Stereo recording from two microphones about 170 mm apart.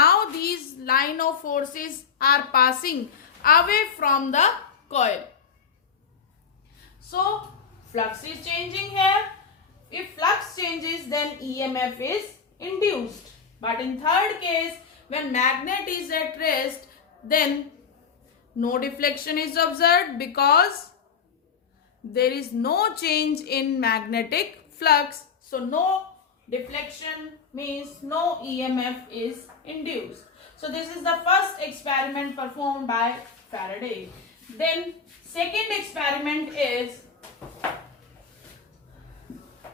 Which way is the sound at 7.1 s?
65° left (ahead or behind).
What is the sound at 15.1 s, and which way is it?
Speech, 45° left (ahead or behind).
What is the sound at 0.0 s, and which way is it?
A woman's voice, 65° left (ahead or behind).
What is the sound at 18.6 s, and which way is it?
Speech, 55° left (ahead or behind).